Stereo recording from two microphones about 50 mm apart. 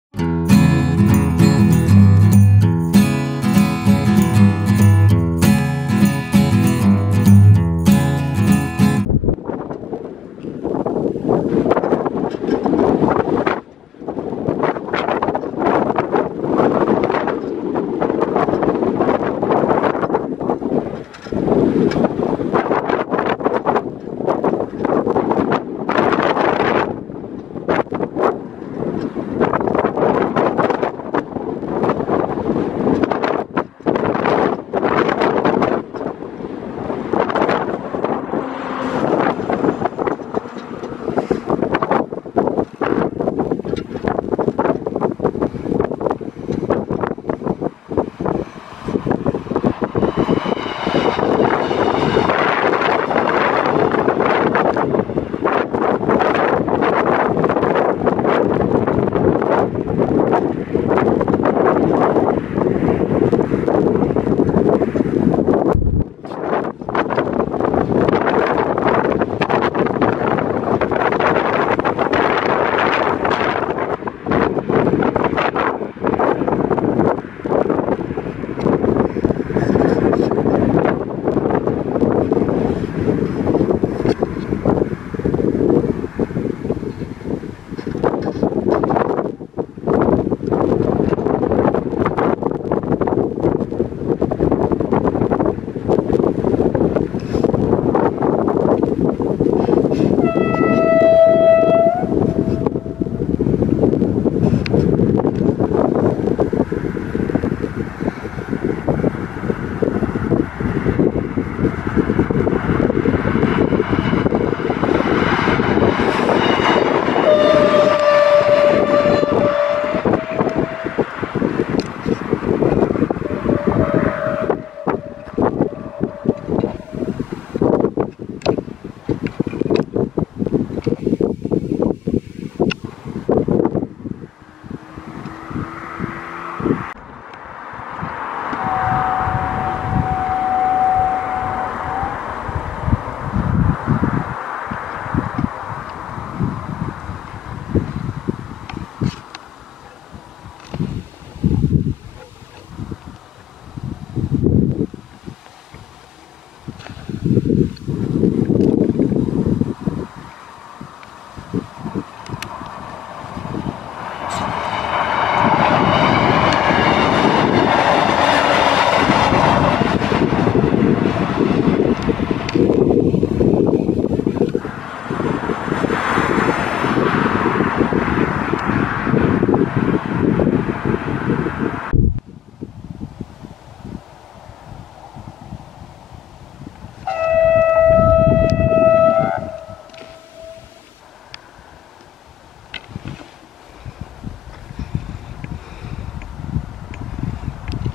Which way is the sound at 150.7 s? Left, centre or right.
Centre.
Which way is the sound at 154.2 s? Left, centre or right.
Centre.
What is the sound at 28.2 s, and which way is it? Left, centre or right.
Wind noise, right.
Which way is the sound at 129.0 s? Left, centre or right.
Centre.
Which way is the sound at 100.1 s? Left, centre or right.
Centre.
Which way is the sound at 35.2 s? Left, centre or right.
Left.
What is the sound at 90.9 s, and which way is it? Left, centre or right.
Wind noise, centre.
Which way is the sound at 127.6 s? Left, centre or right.
Right.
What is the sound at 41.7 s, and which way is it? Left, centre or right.
Wind noise, right.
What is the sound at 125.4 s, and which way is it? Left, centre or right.
Vehicle, right.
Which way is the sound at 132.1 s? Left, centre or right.
Right.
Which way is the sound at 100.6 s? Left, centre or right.
Centre.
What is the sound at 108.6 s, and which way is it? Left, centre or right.
Wind noise, centre.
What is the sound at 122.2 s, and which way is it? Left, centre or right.
Vehicle, centre.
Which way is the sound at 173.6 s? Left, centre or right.
Centre.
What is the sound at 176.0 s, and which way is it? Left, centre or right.
Vehicle, centre.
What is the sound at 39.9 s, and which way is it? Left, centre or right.
Vehicle, right.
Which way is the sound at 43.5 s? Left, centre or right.
Right.